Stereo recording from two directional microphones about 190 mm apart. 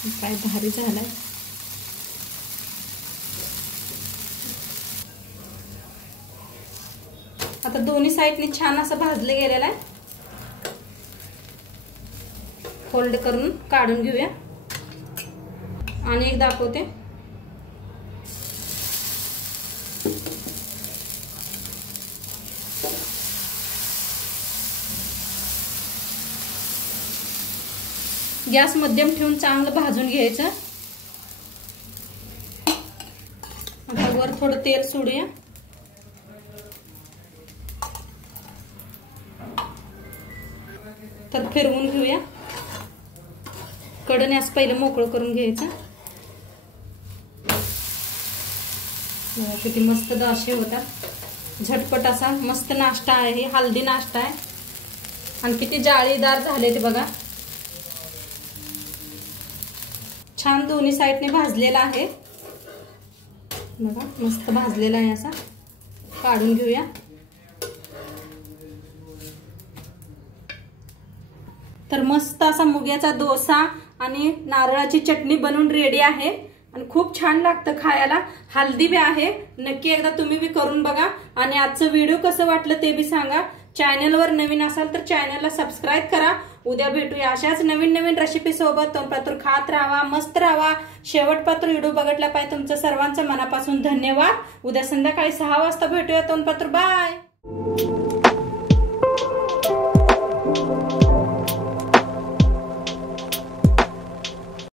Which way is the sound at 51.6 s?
55° left (ahead or behind).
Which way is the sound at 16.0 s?
55° left (ahead or behind).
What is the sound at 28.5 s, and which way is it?
Speech, 45° left (ahead or behind).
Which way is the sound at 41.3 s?
50° left (ahead or behind).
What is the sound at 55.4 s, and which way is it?
A woman's voice, 20° left (ahead or behind).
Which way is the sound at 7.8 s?
55° left (ahead or behind).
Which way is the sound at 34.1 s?
50° left (ahead or behind).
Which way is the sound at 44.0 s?
45° left (ahead or behind).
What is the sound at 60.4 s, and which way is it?
Speech, 50° left (ahead or behind).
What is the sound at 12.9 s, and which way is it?
A woman's voice, 55° left (ahead or behind).